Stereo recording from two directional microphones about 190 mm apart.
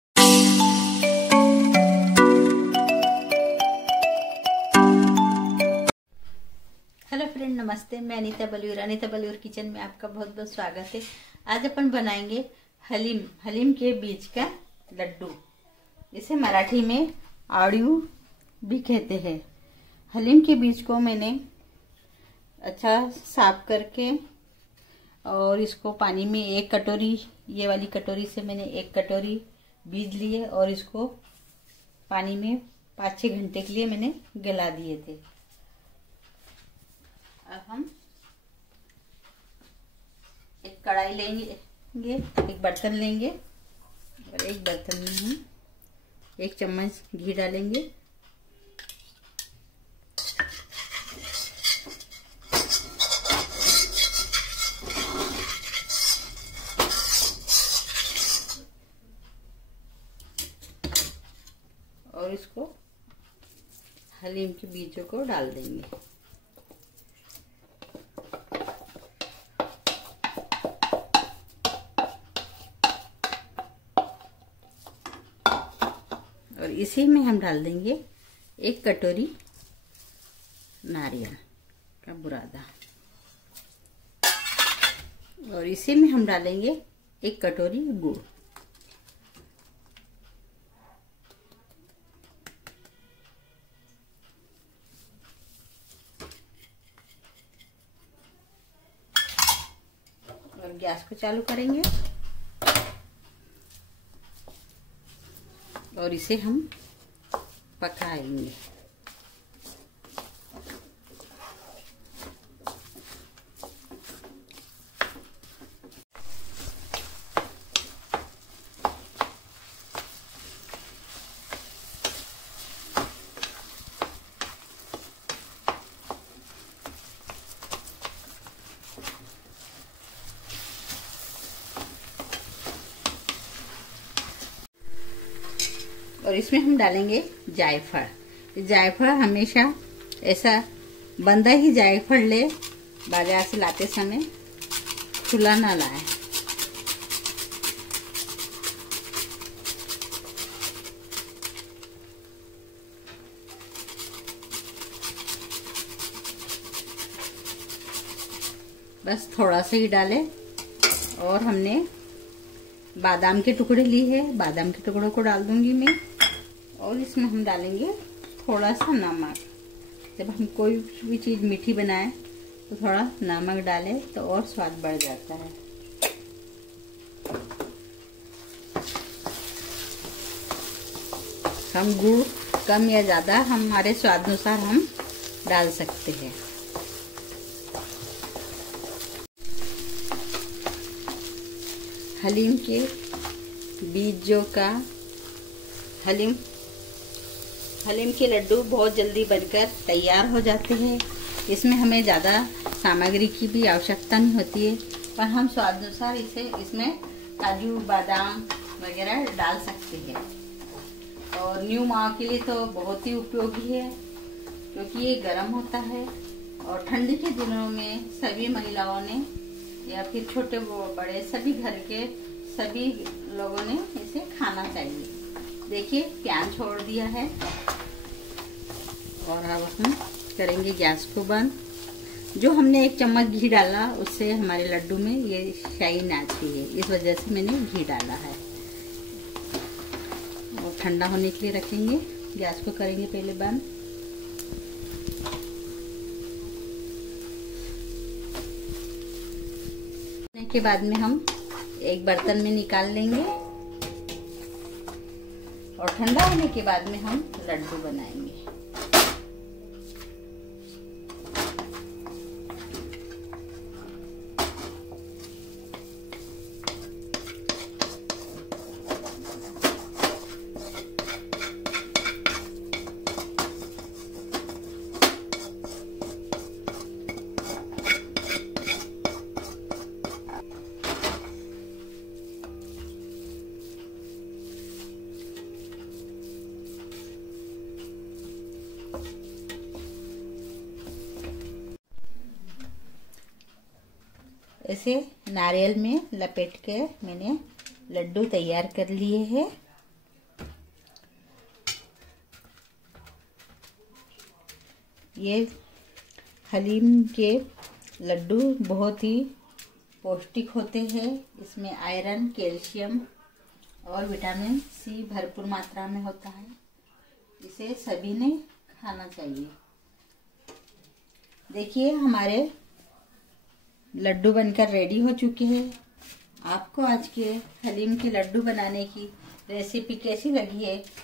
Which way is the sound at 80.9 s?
65° left (ahead or behind).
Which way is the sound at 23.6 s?
20° left (ahead or behind).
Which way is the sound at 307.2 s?
40° left (ahead or behind).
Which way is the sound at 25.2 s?
25° left (ahead or behind).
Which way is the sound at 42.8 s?
45° left (ahead or behind).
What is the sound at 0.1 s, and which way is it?
Music, centre (ahead or behind).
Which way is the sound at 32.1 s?
30° left (ahead or behind).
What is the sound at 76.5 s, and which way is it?
A woman's voice, 65° left (ahead or behind).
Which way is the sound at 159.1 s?
60° left (ahead or behind).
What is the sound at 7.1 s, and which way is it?
Speech, centre (ahead or behind).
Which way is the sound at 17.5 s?
20° left (ahead or behind).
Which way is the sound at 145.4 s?
55° left (ahead or behind).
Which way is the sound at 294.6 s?
30° left (ahead or behind).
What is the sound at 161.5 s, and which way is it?
Speech, 60° left (ahead or behind).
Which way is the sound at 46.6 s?
60° left (ahead or behind).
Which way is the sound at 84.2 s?
Centre (ahead or behind).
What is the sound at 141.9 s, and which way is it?
Speech, 50° left (ahead or behind).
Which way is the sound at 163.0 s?
55° left (ahead or behind).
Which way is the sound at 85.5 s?
65° left (ahead or behind).